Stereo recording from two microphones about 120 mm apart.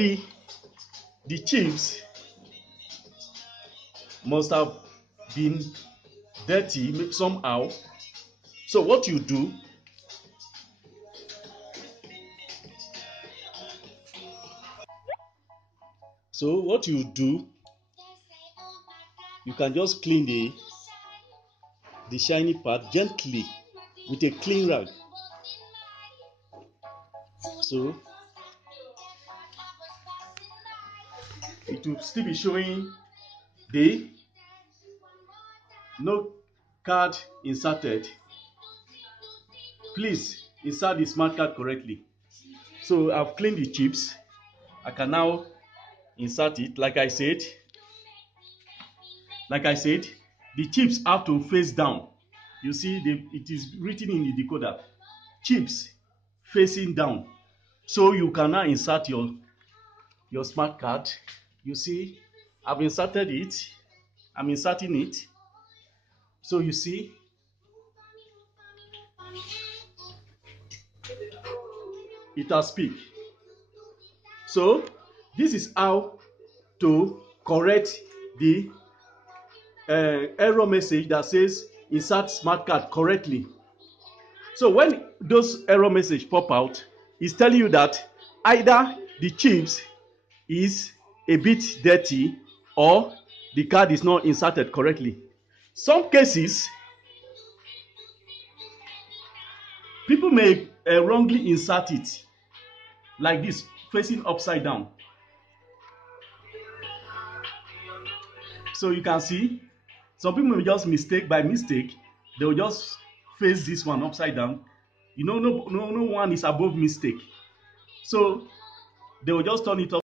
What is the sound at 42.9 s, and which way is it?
Speech, 20° right (ahead or behind).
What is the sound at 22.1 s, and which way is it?
Speech, 65° left (ahead or behind).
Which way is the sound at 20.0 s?
60° left (ahead or behind).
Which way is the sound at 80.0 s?
15° left (ahead or behind).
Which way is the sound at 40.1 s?
10° right (ahead or behind).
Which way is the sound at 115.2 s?
Centre (ahead or behind).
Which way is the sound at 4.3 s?
5° left (ahead or behind).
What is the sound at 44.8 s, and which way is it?
Speech, centre (ahead or behind).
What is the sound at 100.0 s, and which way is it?
A man's voice, 5° left (ahead or behind).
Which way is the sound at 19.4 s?
50° left (ahead or behind).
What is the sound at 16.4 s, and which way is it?
Speech, 60° left (ahead or behind).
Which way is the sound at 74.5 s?
5° left (ahead or behind).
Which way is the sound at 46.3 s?
5° right (ahead or behind).